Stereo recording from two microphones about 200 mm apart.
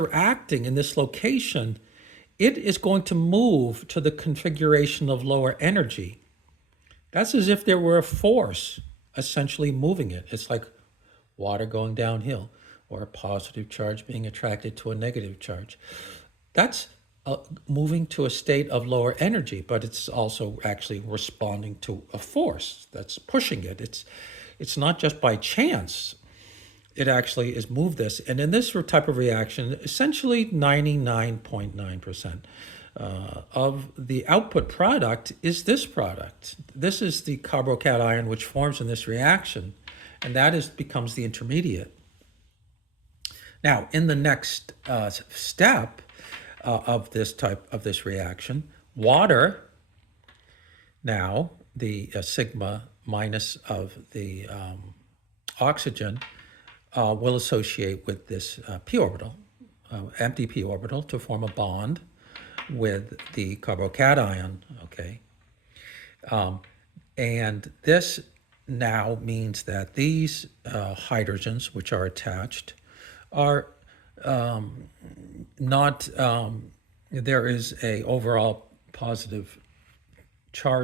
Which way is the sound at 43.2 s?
45° right (ahead or behind).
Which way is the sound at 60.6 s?
50° right (ahead or behind).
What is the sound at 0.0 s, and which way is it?
Speech, 35° right (ahead or behind).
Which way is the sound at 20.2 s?
35° right (ahead or behind).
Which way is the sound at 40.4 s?
35° right (ahead or behind).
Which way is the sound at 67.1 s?
50° right (ahead or behind).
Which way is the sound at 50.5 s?
45° right (ahead or behind).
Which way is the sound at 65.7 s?
50° right (ahead or behind).